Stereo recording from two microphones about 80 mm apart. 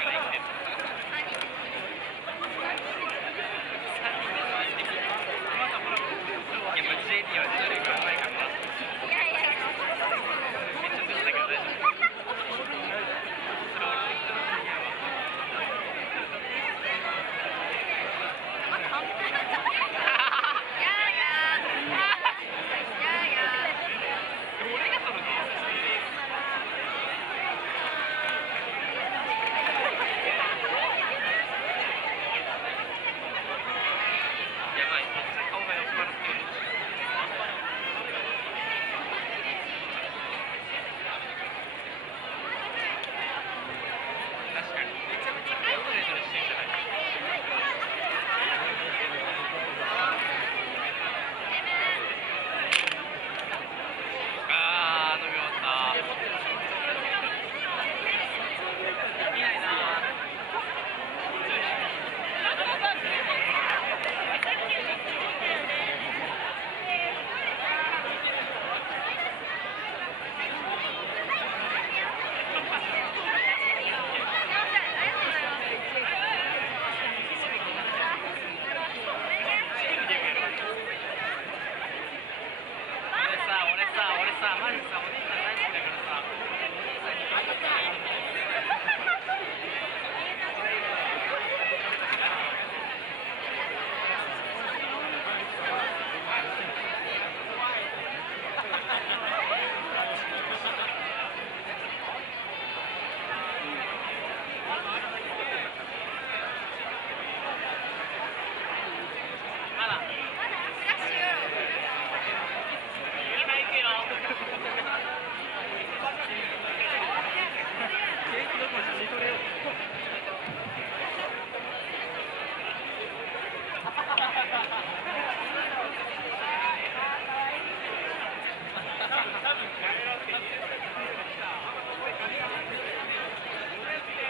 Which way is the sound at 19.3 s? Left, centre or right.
Centre.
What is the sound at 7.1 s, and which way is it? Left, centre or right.
Chatter, centre.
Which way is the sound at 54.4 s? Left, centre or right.
Centre.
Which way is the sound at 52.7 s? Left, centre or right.
Centre.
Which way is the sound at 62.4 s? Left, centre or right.
Centre.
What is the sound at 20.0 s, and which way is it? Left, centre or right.
Chatter, centre.